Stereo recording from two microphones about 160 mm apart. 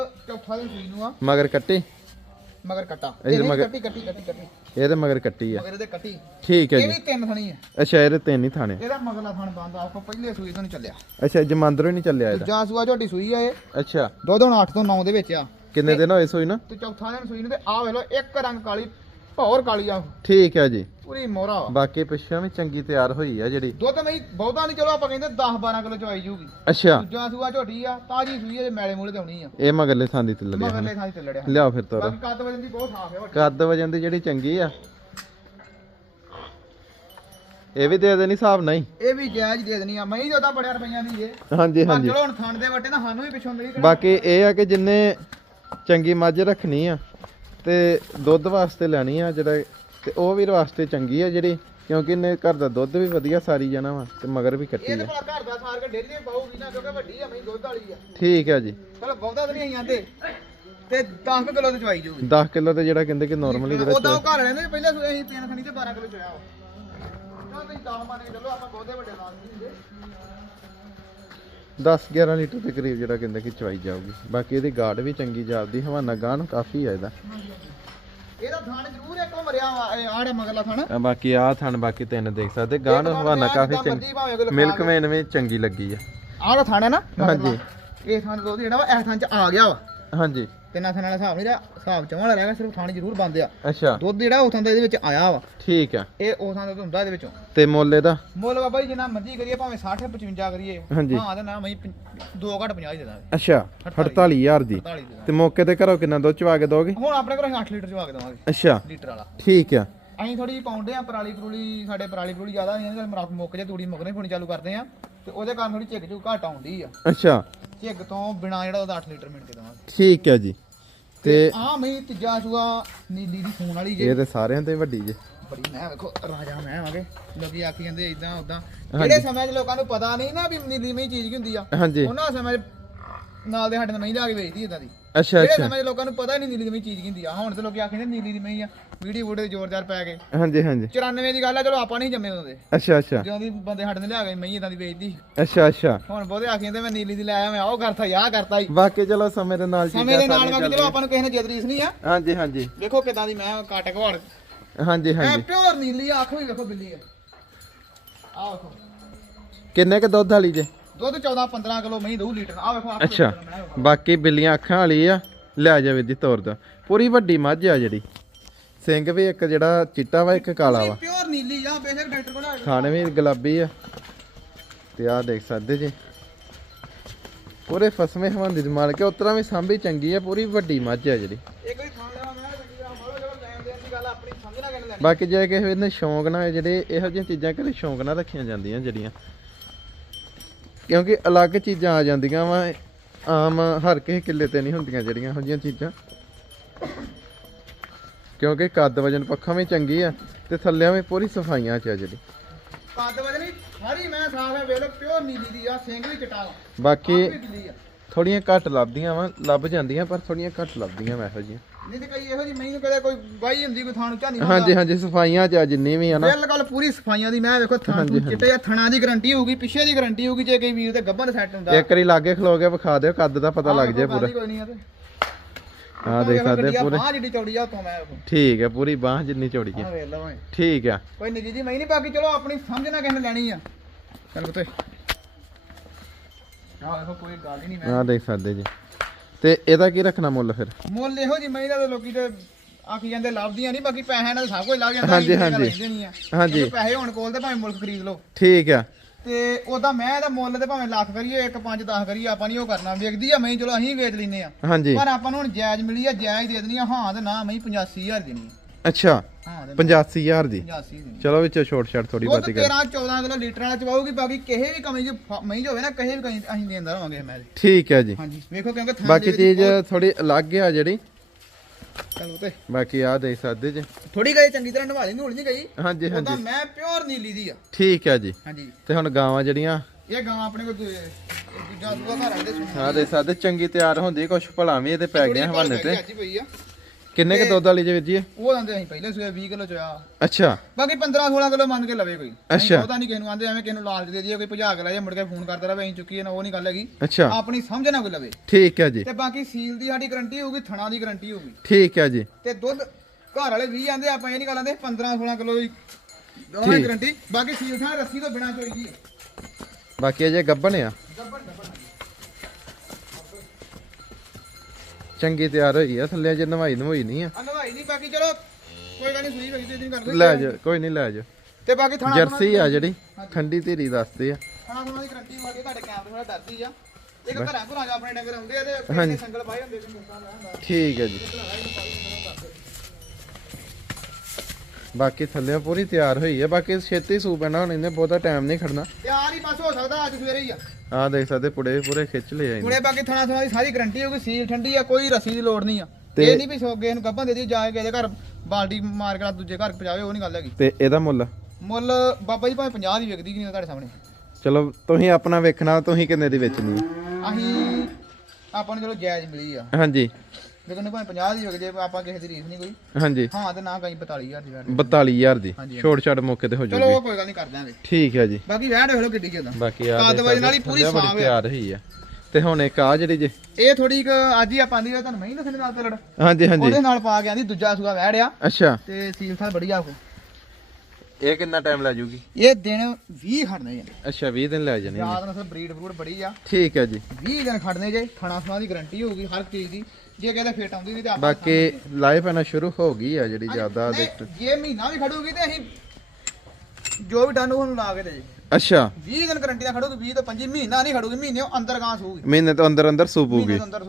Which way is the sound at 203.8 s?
80° right.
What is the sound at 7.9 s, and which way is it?
Speech, 30° right (ahead or behind).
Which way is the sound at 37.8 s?
40° right (ahead or behind).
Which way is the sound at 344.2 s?
40° right (ahead or behind).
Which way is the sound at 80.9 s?
40° right (ahead or behind).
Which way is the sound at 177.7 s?
20° right (ahead or behind).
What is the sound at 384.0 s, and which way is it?
A man's voice, 35° right (ahead or behind).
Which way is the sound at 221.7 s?
35° right (ahead or behind).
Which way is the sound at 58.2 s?
35° right (ahead or behind).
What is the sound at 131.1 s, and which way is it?
Speech, 40° right (ahead or behind).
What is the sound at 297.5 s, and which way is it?
A man's voice, 35° right (ahead or behind).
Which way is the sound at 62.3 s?
40° right (ahead or behind).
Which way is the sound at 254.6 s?
20° right (ahead or behind).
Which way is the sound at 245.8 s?
35° right (ahead or behind).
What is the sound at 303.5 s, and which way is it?
A man's voice, 40° right (ahead or behind).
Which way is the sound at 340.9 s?
20° right (ahead or behind).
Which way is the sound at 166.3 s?
25° right (ahead or behind).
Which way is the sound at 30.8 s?
5° right (ahead or behind).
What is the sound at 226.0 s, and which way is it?
Speech, 20° right (ahead or behind).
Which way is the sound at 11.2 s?
15° right (ahead or behind).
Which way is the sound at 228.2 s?
35° right (ahead or behind).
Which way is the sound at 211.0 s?
20° right (ahead or behind).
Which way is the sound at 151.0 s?
45° right (ahead or behind).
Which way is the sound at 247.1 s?
20° right (ahead or behind).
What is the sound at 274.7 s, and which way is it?
A man's voice, 90° right.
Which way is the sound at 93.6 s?
25° right (ahead or behind).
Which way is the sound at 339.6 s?
55° right (ahead or behind).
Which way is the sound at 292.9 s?
35° right (ahead or behind).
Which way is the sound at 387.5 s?
10° left (ahead or behind).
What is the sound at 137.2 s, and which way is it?
Speech, 5° right (ahead or behind).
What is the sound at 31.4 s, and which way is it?
A man's voice, 30° right (ahead or behind).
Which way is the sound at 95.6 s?
30° right (ahead or behind).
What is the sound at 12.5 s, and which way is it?
Speech, 25° left (ahead or behind).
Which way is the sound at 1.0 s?
15° right (ahead or behind).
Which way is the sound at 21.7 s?
25° right (ahead or behind).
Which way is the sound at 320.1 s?
35° right (ahead or behind).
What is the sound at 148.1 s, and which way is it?
Speech, 20° right (ahead or behind).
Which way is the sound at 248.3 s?
20° right (ahead or behind).